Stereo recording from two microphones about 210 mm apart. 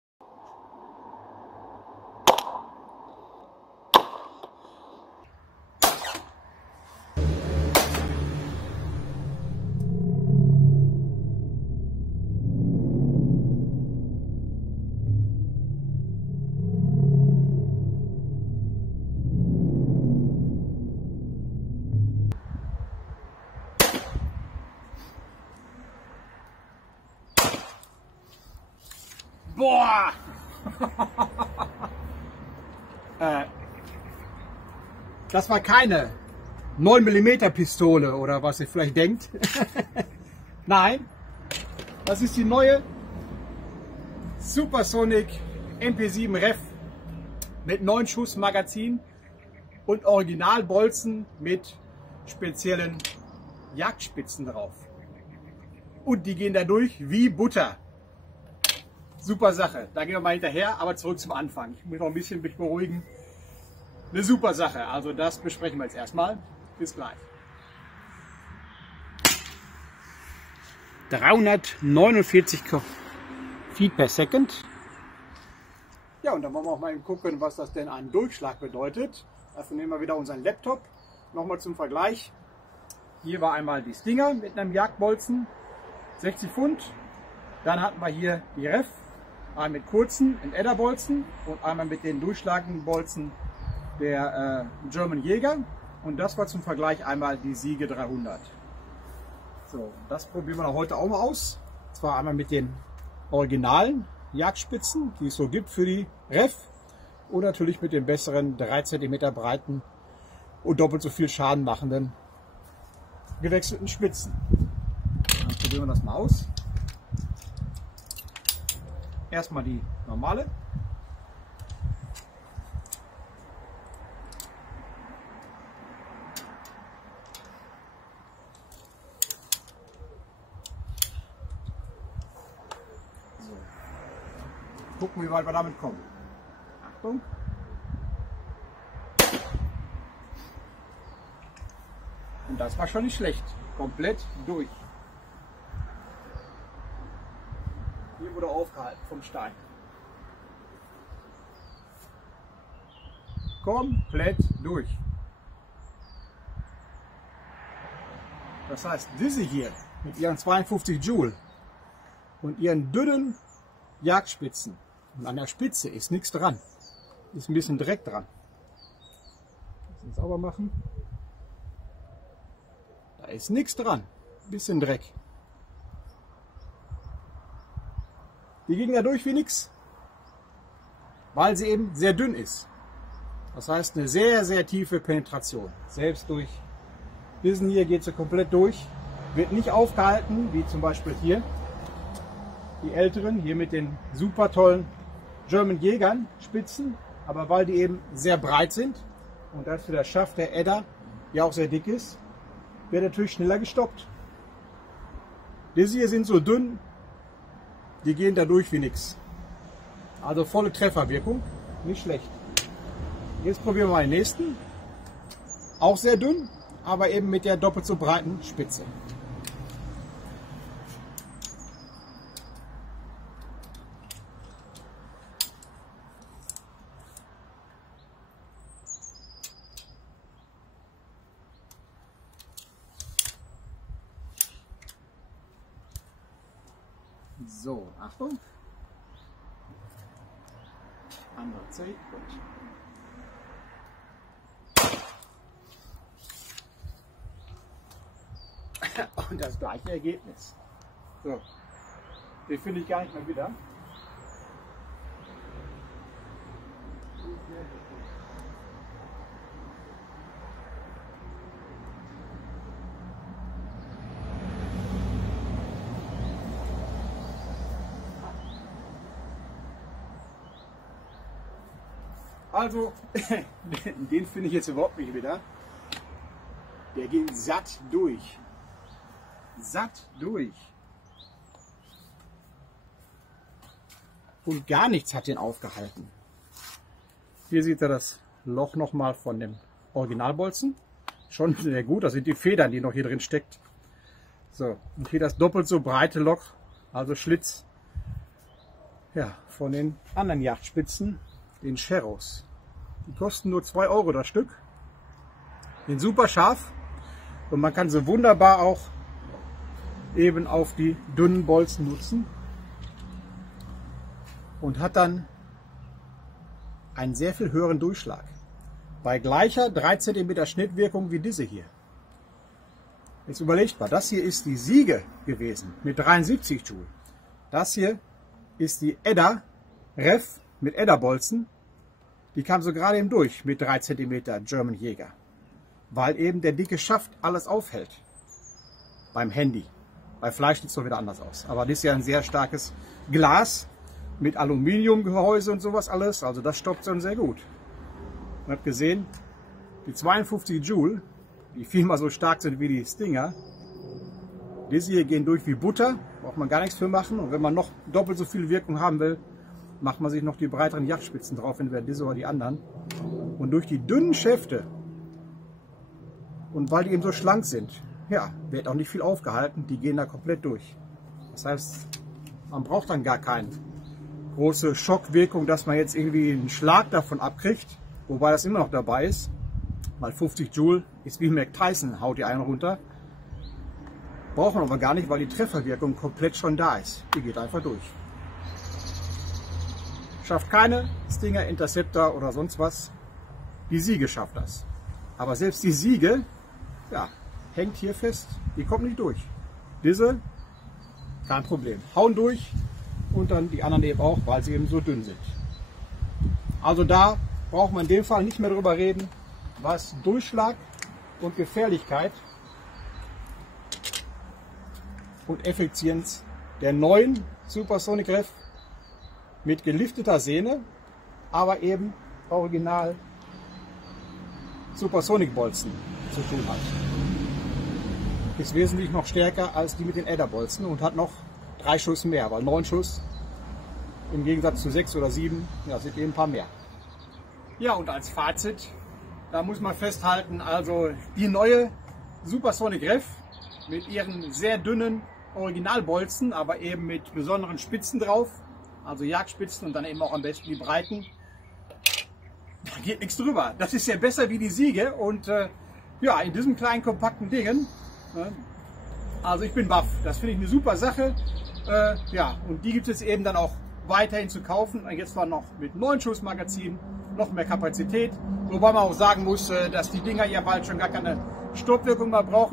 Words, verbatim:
Boah! äh, das war keine neun Millimeter Pistole oder was ihr vielleicht denkt. Nein, das ist die neue Supersonic M P sieben Ref mit neun Schuss Magazin und Originalbolzen mit speziellen Jagdspitzen drauf. Und die gehen da durch wie Butter. Super Sache, da gehen wir mal hinterher, aber zurück zum Anfang. Ich muss noch ein bisschen mich beruhigen. Eine super Sache, also das besprechen wir jetzt erstmal. Bis gleich. dreihundertneunundvierzig Feet per Second. Ja, und dann wollen wir auch mal gucken, was das denn an Durchschlag bedeutet. Dafür nehmen wir wieder unseren Laptop. Nochmal zum Vergleich. Hier war einmal die Stinger mit einem Jagdbolzen, sechzig Pfund. Dann hatten wir hier die Ref. Einmal mit kurzen Edderbolzen und einmal mit den durchschlagenden Bolzen der äh, German Jäger. Und das war zum Vergleich einmal die Siege dreihundert. So, das probieren wir heute auch mal aus. Und zwar einmal mit den originalen Jagdspitzen, die es so gibt für die Ref. Und natürlich mit den besseren drei Zentimeter breiten und doppelt so viel Schaden machenden gewechselten Spitzen. Dann probieren wir das mal aus. Erstmal die normale. So. Gucken, wie weit wir damit kommen. Achtung. Und das war schon nicht schlecht. Komplett durch. Hier wurde aufgehalten vom Stein. Komplett durch. Das heißt, diese hier mit ihren zweiundfünfzig Joule und ihren dünnen Jagdspitzen, und an der Spitze ist nichts dran, ist ein bisschen Dreck dran. Bisschen sauber machen. Da ist nichts dran, ein bisschen Dreck. Die ging da durch wie nix, weil sie eben sehr dünn ist. Das heißt eine sehr, sehr tiefe Penetration. Selbst durch diesen hier geht sie komplett durch. Wird nicht aufgehalten, wie zum Beispiel hier. Die älteren, hier mit den super tollen German Jägern, Spitzen. Aber weil die eben sehr breit sind und dafür der Schaft der Edda ja auch sehr dick ist, wird natürlich schneller gestoppt. Diese hier sind so dünn, die gehen da durch wie nix. Also volle Trefferwirkung, nicht schlecht. Jetzt probieren wir mal den nächsten. Auch sehr dünn, aber eben mit der doppelt so breiten Spitze. So, Achtung. Andere Zeit. Gut. Und das gleiche Ergebnis. So, den finde ich gar nicht mehr wieder. Also, den finde ich jetzt überhaupt nicht wieder. Der geht satt durch. Satt durch. Und gar nichts hat den aufgehalten. Hier sieht ihr das Loch nochmal von dem Originalbolzen. Schon sehr gut, das sind die Federn, die noch hier drin steckt. So, und hier das doppelt so breite Loch, also Schlitz, ja, von den anderen Yachtspitzen, den Sharrows. Die kosten nur zwei Euro das Stück. Sind super scharf und man kann sie wunderbar auch eben auf die dünnen Bolzen nutzen und hat dann einen sehr viel höheren Durchschlag. Bei gleicher drei Zentimeter Schnittwirkung wie diese hier. Jetzt überlegt mal, das hier ist die Siege gewesen mit dreiundsiebzig Joule. Das hier ist die Edda Ref mit Edda Bolzen. Die kam so gerade eben durch mit drei Zentimeter German Jäger. Weil eben der dicke Schaft alles aufhält. Beim Handy. Bei Fleisch sieht es doch wieder anders aus. Aber das ist ja ein sehr starkes Glas mit Aluminiumgehäuse und sowas alles. Also das stoppt schon sehr gut. Man hat gesehen, die zweiundfünfzig Joule, die viermal so stark sind wie die Stinger, diese hier gehen durch wie Butter. Braucht man gar nichts für machen. Und wenn man noch doppelt so viel Wirkung haben will, macht man sich noch die breiteren Yachtspitzen drauf, entweder diese oder die anderen. Und durch die dünnen Schäfte, und weil die eben so schlank sind, ja, wird auch nicht viel aufgehalten, die gehen da komplett durch. Das heißt, man braucht dann gar keine große Schockwirkung, dass man jetzt irgendwie einen Schlag davon abkriegt, wobei das immer noch dabei ist, weil fünfzig Joule ist wie Mike Tyson, haut die einen runter. Braucht man aber gar nicht, weil die Trefferwirkung komplett schon da ist. Die geht einfach durch. Schafft keine Stinger, Interceptor oder sonst was. Die Siege schafft das. Aber selbst die Siege, ja, hängt hier fest. Die kommt nicht durch. Diese, kein Problem. Hauen durch und dann die anderen eben auch, weil sie eben so dünn sind. Also da braucht man in dem Fall nicht mehr drüber reden, was Durchschlag und Gefährlichkeit und Effizienz der neuen Supersonic Ref mit gelifteter Sehne, aber eben original Supersonic Bolzen zu tun hat. Ist wesentlich noch stärker als die mit den Edda Bolzen und hat noch drei Schuss mehr, weil neun Schuss im Gegensatz zu sechs oder sieben, ja, sind eben ein paar mehr. Ja, und als Fazit, da muss man festhalten, also die neue Supersonic Ref mit ihren sehr dünnen Originalbolzen, aber eben mit besonderen Spitzen drauf, also Jagdspitzen und dann eben auch am besten die breiten. Da geht nichts drüber. Das ist ja besser wie die Siege und äh, ja, in diesem kleinen kompakten Dingen, äh, also ich bin baff. Das finde ich eine super Sache. Äh, ja, und die gibt es eben dann auch weiterhin zu kaufen. Und jetzt war noch mit neun Schuss Magazin, noch mehr Kapazität. Wobei man auch sagen muss, äh, dass die Dinger ja bald schon gar keine Stoppwirkung mehr brauchen.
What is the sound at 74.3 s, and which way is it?
Speech, centre (ahead or behind).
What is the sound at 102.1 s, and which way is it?
Speech, 25° left (ahead or behind).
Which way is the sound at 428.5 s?
25° left (ahead or behind).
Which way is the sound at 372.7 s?
15° left (ahead or behind).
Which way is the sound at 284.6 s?
30° left (ahead or behind).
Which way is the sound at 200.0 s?
15° left (ahead or behind).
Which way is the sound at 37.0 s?
15° left (ahead or behind).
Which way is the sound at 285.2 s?
Centre (ahead or behind).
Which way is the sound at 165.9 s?
25° left (ahead or behind).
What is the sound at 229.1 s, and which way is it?
Bird, centre (ahead or behind).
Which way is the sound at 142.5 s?
10° left (ahead or behind).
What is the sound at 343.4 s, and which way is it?
Speech, centre (ahead or behind).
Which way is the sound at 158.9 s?
Centre (ahead or behind).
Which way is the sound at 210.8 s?
15° left (ahead or behind).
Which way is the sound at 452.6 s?
5° left (ahead or behind).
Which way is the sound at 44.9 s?
5° left (ahead or behind).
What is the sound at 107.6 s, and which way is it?
Speech, 30° left (ahead or behind).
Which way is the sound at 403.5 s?
25° left (ahead or behind).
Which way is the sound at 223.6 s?
Centre (ahead or behind).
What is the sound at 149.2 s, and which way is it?
Speech, 10° right (ahead or behind).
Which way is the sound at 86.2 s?
10° left (ahead or behind).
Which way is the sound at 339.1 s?
15° left (ahead or behind).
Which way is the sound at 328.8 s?
15° left (ahead or behind).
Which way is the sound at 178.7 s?
5° left (ahead or behind).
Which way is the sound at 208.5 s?
15° left (ahead or behind).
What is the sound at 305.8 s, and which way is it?
Speech, 10° left (ahead or behind).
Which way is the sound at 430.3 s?
Centre (ahead or behind).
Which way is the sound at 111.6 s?
25° left (ahead or behind).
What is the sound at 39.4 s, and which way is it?
Speech, centre (ahead or behind).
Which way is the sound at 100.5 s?
Centre (ahead or behind).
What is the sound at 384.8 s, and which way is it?
Speech, 15° left (ahead or behind).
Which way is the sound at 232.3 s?
Centre (ahead or behind).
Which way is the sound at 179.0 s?
20° left (ahead or behind).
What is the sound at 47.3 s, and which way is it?
Speech, 5° left (ahead or behind).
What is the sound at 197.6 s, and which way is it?
A man's voice, 15° left (ahead or behind).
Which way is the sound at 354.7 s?
15° left (ahead or behind).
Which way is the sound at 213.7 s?
15° left (ahead or behind).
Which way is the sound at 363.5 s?
15° left (ahead or behind).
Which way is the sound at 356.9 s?
Centre (ahead or behind).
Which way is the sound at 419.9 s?
Centre (ahead or behind).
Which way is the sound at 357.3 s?
15° left (ahead or behind).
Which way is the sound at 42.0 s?
Centre (ahead or behind).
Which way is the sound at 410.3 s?
15° left (ahead or behind).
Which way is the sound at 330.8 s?
15° left (ahead or behind).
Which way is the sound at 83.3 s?
5° left (ahead or behind).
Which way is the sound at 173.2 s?
25° left (ahead or behind).